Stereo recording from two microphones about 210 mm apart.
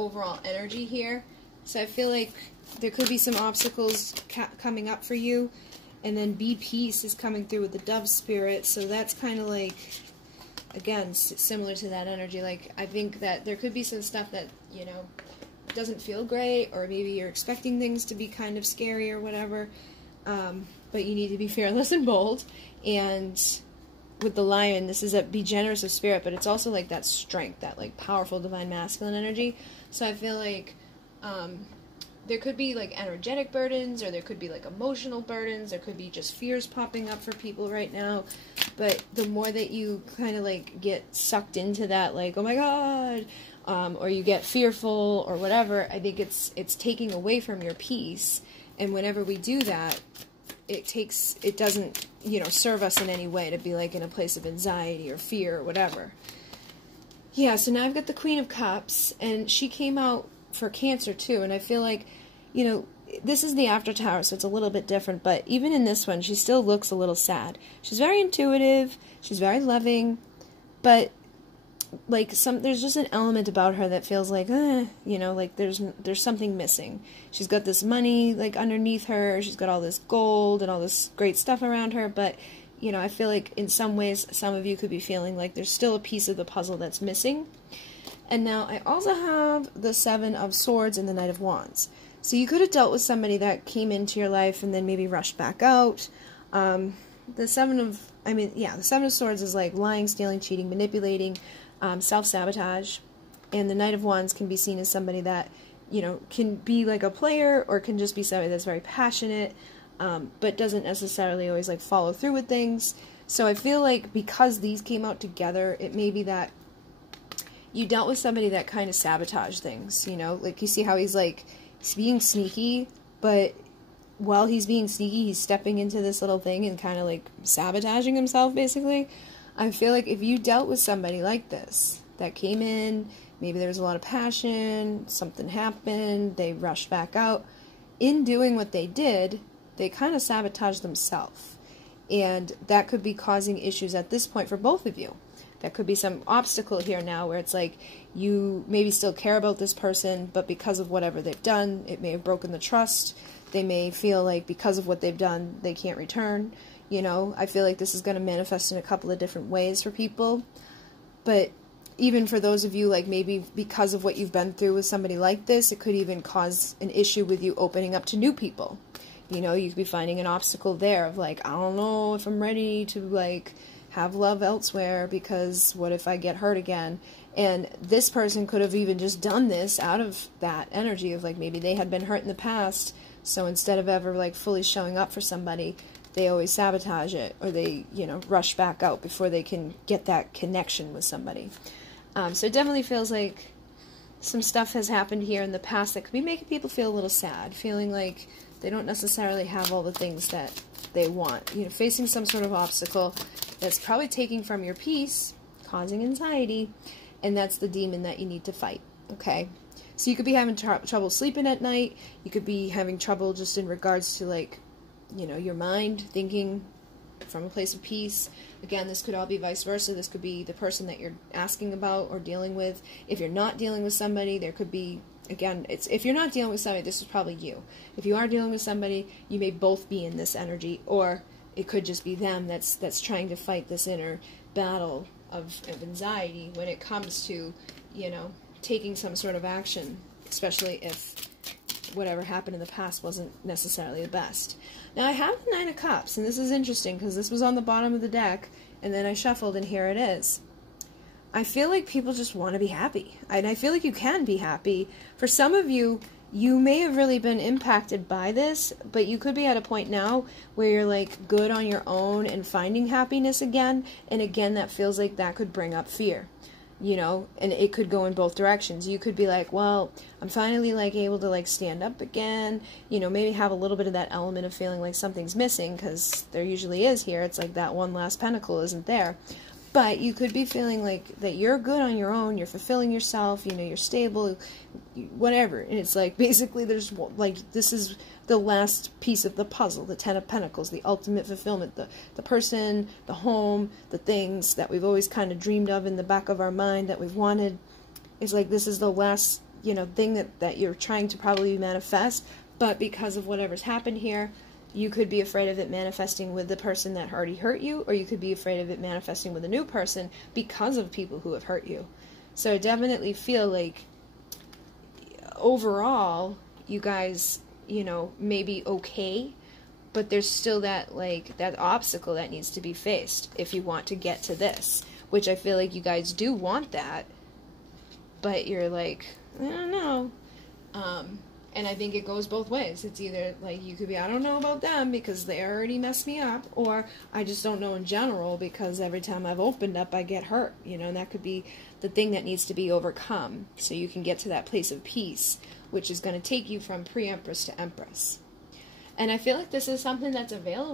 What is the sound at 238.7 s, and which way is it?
Speech, 40° left (ahead or behind).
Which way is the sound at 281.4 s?
35° left (ahead or behind).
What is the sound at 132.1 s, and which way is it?
A woman's voice, 35° left (ahead or behind).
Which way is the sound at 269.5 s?
35° left (ahead or behind).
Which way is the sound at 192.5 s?
10° left (ahead or behind).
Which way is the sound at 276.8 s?
15° left (ahead or behind).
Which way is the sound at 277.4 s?
25° left (ahead or behind).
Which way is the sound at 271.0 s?
35° left (ahead or behind).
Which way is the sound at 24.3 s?
35° left (ahead or behind).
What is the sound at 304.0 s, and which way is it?
A woman's voice, 35° left (ahead or behind).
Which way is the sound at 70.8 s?
35° left (ahead or behind).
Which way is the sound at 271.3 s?
20° left (ahead or behind).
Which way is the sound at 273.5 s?
30° left (ahead or behind).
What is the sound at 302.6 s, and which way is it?
A woman's voice, 35° left (ahead or behind).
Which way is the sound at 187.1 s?
30° left (ahead or behind).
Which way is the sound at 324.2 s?
25° left (ahead or behind).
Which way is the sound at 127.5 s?
50° left (ahead or behind).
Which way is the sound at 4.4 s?
45° left (ahead or behind).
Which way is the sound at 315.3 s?
25° left (ahead or behind).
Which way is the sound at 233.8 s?
40° left (ahead or behind).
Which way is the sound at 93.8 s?
40° left (ahead or behind).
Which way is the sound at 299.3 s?
20° left (ahead or behind).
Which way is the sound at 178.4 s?
35° left (ahead or behind).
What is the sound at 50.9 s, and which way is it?
A woman's voice, 40° left (ahead or behind).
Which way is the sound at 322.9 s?
25° left (ahead or behind).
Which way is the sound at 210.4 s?
40° left (ahead or behind).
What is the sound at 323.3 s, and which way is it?
A woman's voice, 5° left (ahead or behind).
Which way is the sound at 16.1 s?
30° left (ahead or behind).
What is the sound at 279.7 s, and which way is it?
A woman's voice, 35° left (ahead or behind).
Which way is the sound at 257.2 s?
35° left (ahead or behind).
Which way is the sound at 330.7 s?
30° left (ahead or behind).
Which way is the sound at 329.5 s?
30° left (ahead or behind).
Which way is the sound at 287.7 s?
35° left (ahead or behind).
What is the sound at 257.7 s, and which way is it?
A woman's voice, 15° left (ahead or behind).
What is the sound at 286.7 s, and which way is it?
A woman's voice, 40° left (ahead or behind).